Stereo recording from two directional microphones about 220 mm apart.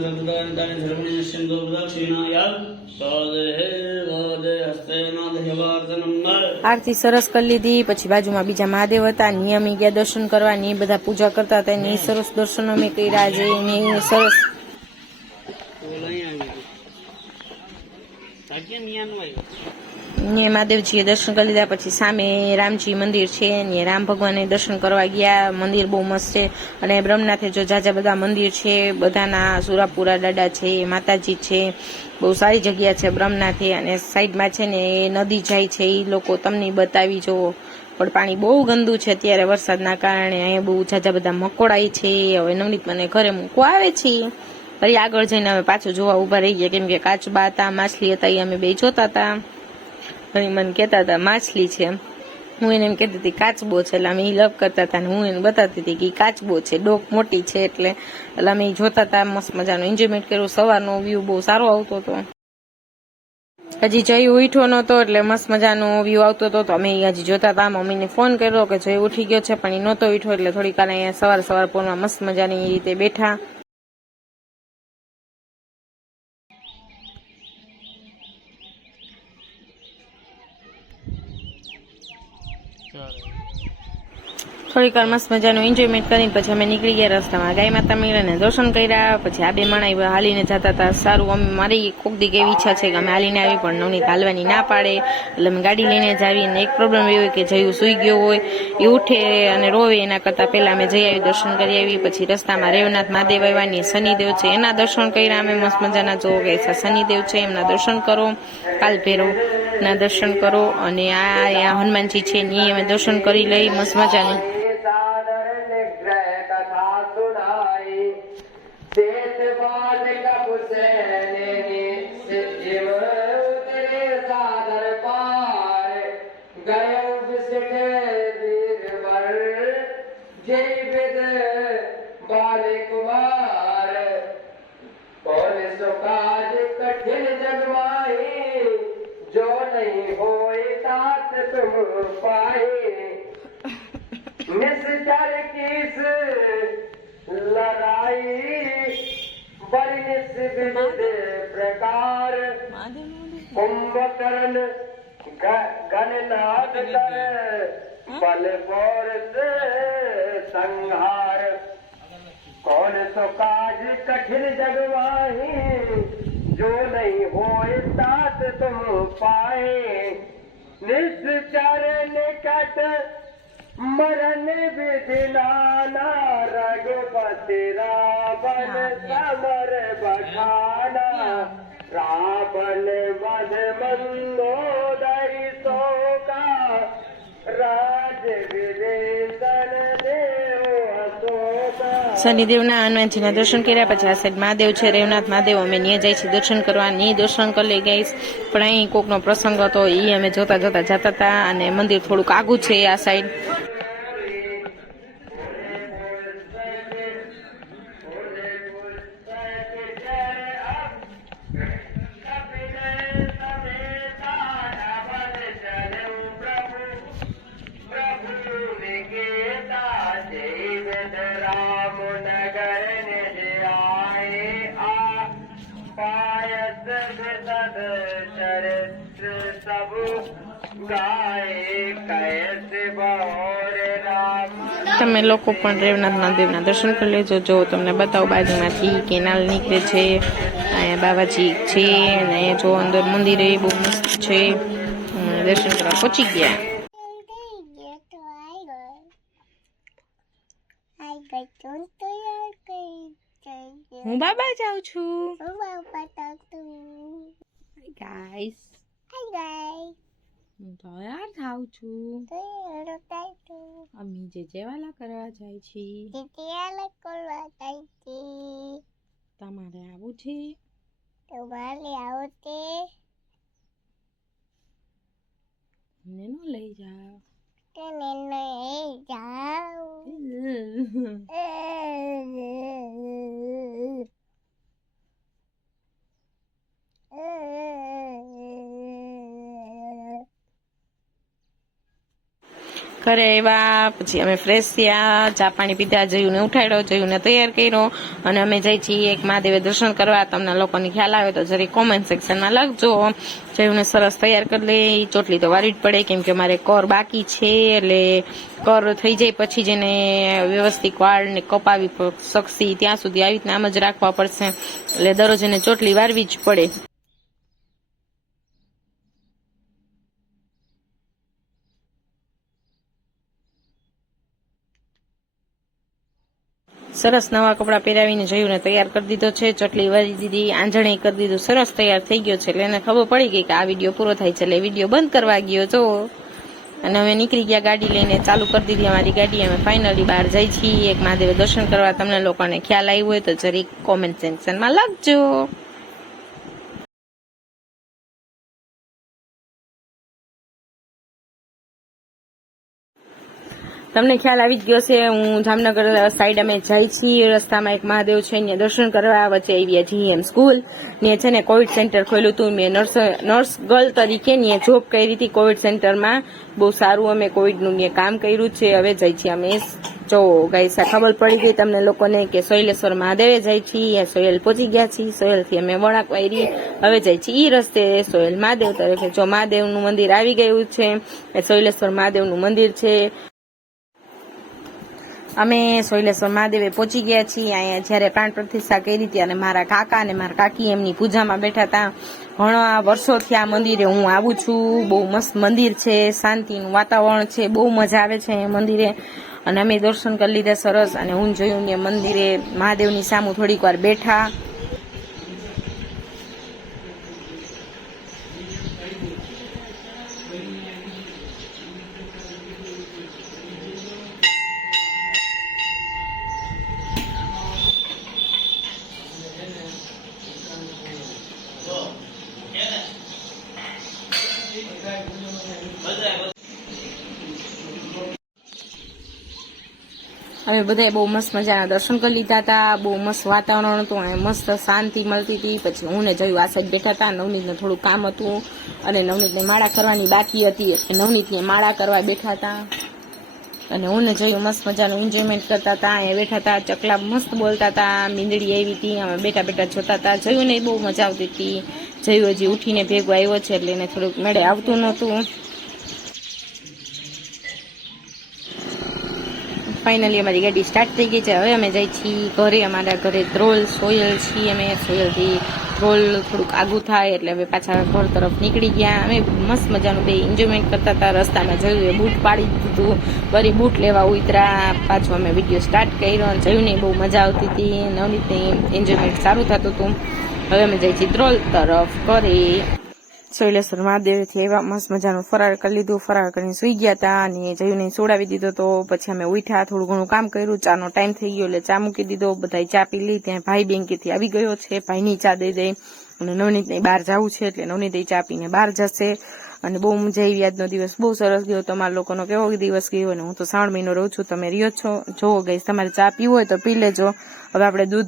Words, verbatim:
આરતી સરસ કરી લીધી. પછી બાજુમાં બીજા મહાદેવ હતા, નિયમી ગયા દર્શન કરવા. ને બધા પૂજા કરતા હતા, ને સરસ દર્શનો મેં કર્યા છે. ને સરસ ને મહાદેવજીએ દર્શન કરી લીધા. પછી સામે રામજી મંદિર છે, ને રામ ભગવાને દર્શન કરવા ગયા. મંદિર બહુ મસ્ત છે. અને બ્રહ્મનાથે જો જાજા બધા મંદિર છે, બધાના સુરાપુરા દાદા છે, માતાજી છે. બહુ સારી જગ્યા છે બ્રહ્મનાથે. અને સાઈડમાં છે ને નદી જાય છે, એ લોકો તમને બતાવી જુઓ. પણ પાણી બહુ ગંદુ છે અત્યારે વરસાદના કારણે. અહીંયા બહુ જાજા બધા મકોડાઈ છે. હવે નવનીત મને ઘરે મૂકવા આવે છે. ફરી આગળ જઈને અમે પાછું જોવા ઉભા રહી ગયા, કેમ કે કાચબા હતા, માછલી હતા, એ અમે બે જોતા હતા. અને મને કહેતા હતા માછલી છે, હું એને એમ કહેતી હતી કાચબો છે. એટલે અમે એ લવ કરતા હતા, હું એને બતાવતી હતી કે કાચબો છે, ડોક મોટી છે. એટલે એટલે અમે એ જોતા હતા, મસ્ત મજાનો એન્જોયમેન્ટ કર્યું. સવારનો વ્યૂ બહુ સારો આવતો હતો. હજી જય ઉઠ્યો નહોતો, એટલે મસ્ત મજાનો વ્યૂ આવતો હતો. તો અમે હજી જોતા હતા. મમ્મીને ફોન કર્યો કે જય ઉઠી ગયો છે, પણ એ નહોતો ઉઠ્યો. એટલે થોડીક વાર અહીંયા સવાર સવાર પોરમાં મસ્ત મજાની રીતે બેઠા. થોડીક વાર મસ્ત મજાનું એન્જોયમેન્ટ કરીને પછી અમે નીકળી ગયા. રસ્તામાં ગાય માતા મેળાને દર્શન કર્યા. પછી આ બે માણા હાલીને જતા હતા. સારું, અમે મારી કોક દી એવી ઈચ્છા છે કે અમે હાલીને આવી, પણ નવનીત હાલવાની ના પાડે. એટલે અમે ગાડી લઈને જ આવી. અને એક પ્રોબ્લેમ એવો કે જયું સૂઈ ગયો હોય, એ ઉઠે અને રોવે, એના કરતાં પહેલા અમે જઈ આવી, દર્શન કરી આવી. પછી રસ્તામાં રેવનાથ મહાદેવ આવ્યા, શનિદેવ છે, એના દર્શન કર્યા અમે મસ્ત મજાના. જો કે શનિદેવ છે, એમના દર્શન કરો. કાલ ભૈરવ ના દર્શન કરો. અને આ હનુમાનજી છે, એ અમે દર્શન કરી લઈ મસ્ત મજાનું. निस्तर किस लड़ाई बरिनिस विविध प्रकार कुंभकर्ण गणनाथ कर बल पौरस संहार कौन सो काज कठिन जगवाही जो नहीं होए तात तुम पाए निश्चर निकट मरण विधिनाना रघुपति रावण समर बखाना रावण वध मंदोदरी शोका राज विरेंद्र देव अशोका. શનિદેવના હનુમાનજીના દર્શન કર્યા. પછી આ સાઈડ મહાદેવ છે, રેવનાથ મહાદેવ. અમે ત્યાં જાય છે દર્શન કરવા. ની દર્શન કરી લઈ ગઈશ. પણ અહીં કોકનો પ્રસંગ હતો, એ અમે જોતા જોતા જતા હતા. અને મંદિર થોડુંક આગું છે આ સાઈડ. તમે લોકો પણ રેવનાથ મહાદેવના દર્શન કરી લેજો. જો તમને બતાવો, બાજુમાંથી કેનાલ નીકળે છે. અહીંયા બાબાજી છે, અને અહીંયા જો અંદર મંદિરે બહુ મસ્ત છે. દર્શન કરવા પહોંચી ગયા. હું બાબા જાઉં છું. ગાઈસ હું તૈયાર થાઉં છું. અમે જે જેવાલા કરવા જાય છે. તમારે આવું છે? તમારે આવું છે? నేను లేజా నేను లేజా ઘરે આવ્યા પછી અમે ફ્રેશ થયા, ચા પાણી પીધા, જયુને ઉઠાડ્યો, જયુને તૈયાર કર્યો અને અમે જઈ છીએ એક મહાદેવ દર્શન કરવા. તમને લોકોની ખ્યાલ આવે તો જરી કોમેન્ટ સેક્શનમાં લખજો. જયુને સરસ તૈયાર કરી લઈ, ચોટલી તો વારી જ પડે કેમ કે મારે કર બાકી છે, એટલે કર થઈ જાય પછી જેને વ્યવસ્થિત વાળ ને કપાવી શકશે ત્યાં સુધી આવી રીતના આમ જ રાખવા પડશે, એટલે દરરોજ એને ચોટલી વારવી જ પડે. સરસ નવા કપડા પહેરાવીને જયુને તૈયાર કરી દીધો છે, ચોટલી વારી દીધી, આંજણે કરી દીધું, સરસ તૈયાર થઈ ગયો છે. એટલે એને ખબર પડી ગઈ કે આ વિડીયો પૂરો થાય છે, એટલે વિડીયો બંધ કરવા ગયો જો. અને હવે નીકળી ગયા ગાડી લઈને, ચાલુ કરી દીધી અમારી ગાડી. અમે ફાઇનલી બહાર જઈ છીએ એક મહાદેવ દર્શન કરવા. તમને લોકોને ખ્યાલ આવ્યો હોય તો જરી કોમેન્ટ સેક્શનમાં લખજો. તમને ખ્યાલ આવી જ ગયો છે હું જામનગર સાઈડ અમે જાય છીએ, રસ્તામાં એક મહાદેવ છે ત્યાં દર્શન કરવા. વચ્ચે આવ્યા જીએમ સ્કૂલ ને છે ને કોવિડ સેન્ટર ખોલ્યું હતું. મેં નર્સ નર્સ ગર્લ તરીકે ત્યાં જોબ કરી હતી કોવિડ સેન્ટરમાં. બહુ સારું અમે કોવિડનું ત્યાં કામ કર્યું છે. હવે જાય છીએ અમે જો ગાઈસ ખબર પડી ગઈ તમને લોકોને કે સોયલેશ્વર મહાદેવે જાય છીએ. સોયલ પહોંચી ગયા છીએ, સોયલથી અમે વળાંક વાયરી હવે જાય છીએ ઈ રસ્તે સોયલ મહાદેવ તરફ. જો મહાદેવનું મંદિર આવી ગયું છે, એ સોયલેશ્વર મહાદેવનું મંદિર છે. અમે સોયલેશ્વર મહાદેવે પહોંચી ગયા છીએ. અહીંયા જયારે પ્રાણ પ્રતિષ્ઠા કરી હતી અને મારા કાકા અને મારા કાકી એમની પૂજામાં બેઠા હતા. ઘણા વર્ષોથી આ મંદિરે હું આવું છું. બહુ મસ્ત મંદિર છે, શાંતિનું વાતાવરણ છે, બહુ મજા આવે છે મંદિરે. અને અમે દર્શન કરી લીધા સરસ. અને હું જોયું ને મંદિરે મહાદેવની સામું થોડીક વાર બેઠા. અમે બધાએ બહુ મસ્ત મજાના દર્શન કરી લીધા હતા. બહુ મસ્ત વાતાવરણ હતું, મસ્ત શાંતિ મળતી હતી. પછી હું ને જોયું આ સાઈડ બેઠા હતા. નવનીતને થોડું કામ હતું અને નવનીતને માળા કરવાની બાકી હતી, નવનીતને માળા કરવા બેઠા હતા. અને હું ને જોયું મસ્ત મજાનું એન્જોયમેન્ટ કરતા હતા. અહીંયા બેઠા હતા, ચકલા મસ્ત બોલતા હતા, મીંદડી આવી હતી, અમે બેઠા બેઠા જોતા હતા. જોયું ને બહુ મજા આવતી હતી. જોયું હજી ઉઠીને ભેગો આવ્યો છે એટલે એને થોડુંક મેળે આવતું નહોતું. ફાઇનલી અમારી ગાડી સ્ટાર્ટ થઈ ગઈ છે. હવે અમે જઈ છીએ ઘરે. અમારા ઘરે ધ્રોલ સોયલ છીએ અમે. સોયલથી ધ્રોલ થોડુંક આગું થાય એટલે હવે પાછા ઘર તરફ નીકળી ગયા. અમે મસ્ત મજાનું બે એન્જોયમેન્ટ કરતા હતા. રસ્તામાં જોયું એ બૂટ પાડી દીધું, વળી બૂટ લેવા ઉતરા. પાછું અમે વિડીયો સ્ટાર્ટ કર્યો. જોયું ને બહુ મજા આવતી હતી. નવનીતને એન્જોયમેન્ટ સારું થતું હતું. હવે અમે જઈ છીએ ધ્રોલ તરફ ઘરે. સોયલેશ્વર મહાદેવથી એવા મસ્ત મજાનું ફરાર કરી લીધું. ફરાર કરીને સુઈ ગયા હતા અને જયુને સુડાવી દીધો તો પછી અમે ઉઠ્યા, થોડું ઘણું કામ કર્યું. ચાનો ટાઈમ થઈ ગયો એટલે ચા મૂકી દીધો. બધા ચા પી લી. ત્યાં ભાઈ બેંકેથી આવી ગયો છે, ભાઈની ચા દઈ દઈ. અને નવનીતને બહાર જવું છે એટલે નવનીત ચા પીને બહાર જશે. અને બહુ મજા આવી. આજનો દિવસ બહુ સરસ ગયો. તમારા લોકોનો કેવો દિવસ ગયો? અને હું તો શ્રાવણ મહિનો રહું છું, તમે રહ્યો છો. જો ગઈ તમારે ચા પીવું હોય તો પી લેજો. હવે આપણે દૂધ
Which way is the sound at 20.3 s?
10° right (ahead or behind).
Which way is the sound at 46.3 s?
10° right (ahead or behind).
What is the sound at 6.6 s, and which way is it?
A woman's voice, 10° right (ahead or behind).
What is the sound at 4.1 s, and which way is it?
Mantra, 45° left (ahead or behind).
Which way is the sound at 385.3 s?
5° left (ahead or behind).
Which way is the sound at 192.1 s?
10° right (ahead or behind).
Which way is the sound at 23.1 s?
10° right (ahead or behind).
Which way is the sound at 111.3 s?
5° right (ahead or behind).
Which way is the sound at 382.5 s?
10° right (ahead or behind).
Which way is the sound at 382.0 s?
10° left (ahead or behind).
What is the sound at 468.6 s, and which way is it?
A woman's voice, 5° right (ahead or behind).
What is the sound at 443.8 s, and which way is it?
Speech, 15° right (ahead or behind).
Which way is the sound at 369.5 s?
5° right (ahead or behind).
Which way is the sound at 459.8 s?
10° right (ahead or behind).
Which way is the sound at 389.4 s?
10° left (ahead or behind).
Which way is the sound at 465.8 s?
Centre (ahead or behind).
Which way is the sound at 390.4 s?
5° right (ahead or behind).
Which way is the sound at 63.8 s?
10° right (ahead or behind).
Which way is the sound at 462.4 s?
10° right (ahead or behind).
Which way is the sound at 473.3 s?
Centre (ahead or behind).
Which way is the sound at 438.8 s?
15° right (ahead or behind).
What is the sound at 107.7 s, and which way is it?
A woman's voice, centre (ahead or behind).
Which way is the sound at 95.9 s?
5° right (ahead or behind).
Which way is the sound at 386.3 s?
5° left (ahead or behind).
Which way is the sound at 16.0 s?
35° left (ahead or behind).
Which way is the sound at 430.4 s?
15° right (ahead or behind).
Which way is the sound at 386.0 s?
10° right (ahead or behind).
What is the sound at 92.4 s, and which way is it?
A woman's voice, centre (ahead or behind).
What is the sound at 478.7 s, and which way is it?
A woman's voice, centre (ahead or behind).